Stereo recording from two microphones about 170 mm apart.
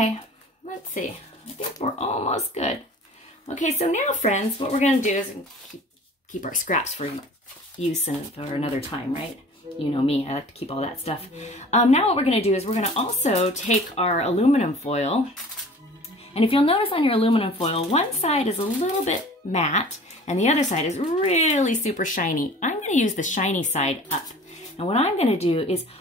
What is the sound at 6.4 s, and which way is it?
Speech, 50° left (ahead or behind).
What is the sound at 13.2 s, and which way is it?
Speech, 45° left (ahead or behind).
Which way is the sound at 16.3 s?
35° left (ahead or behind).